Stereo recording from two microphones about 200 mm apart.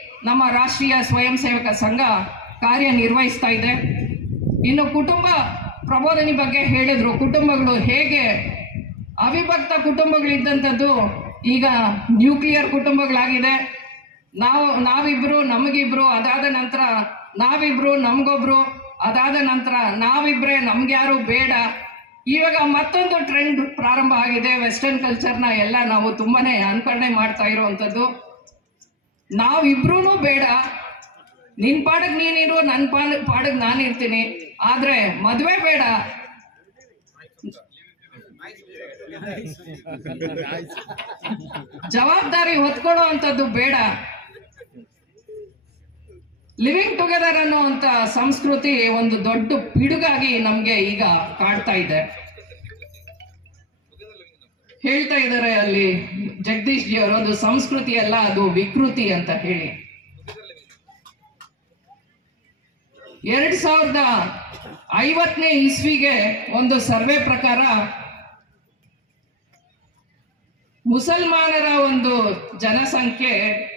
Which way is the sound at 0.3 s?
50° right (ahead or behind).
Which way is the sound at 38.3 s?
Centre (ahead or behind).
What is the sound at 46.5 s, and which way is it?
A man's voice, 50° right (ahead or behind).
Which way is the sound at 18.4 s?
50° right (ahead or behind).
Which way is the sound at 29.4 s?
50° right (ahead or behind).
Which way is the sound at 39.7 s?
55° right (ahead or behind).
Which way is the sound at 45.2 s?
50° right (ahead or behind).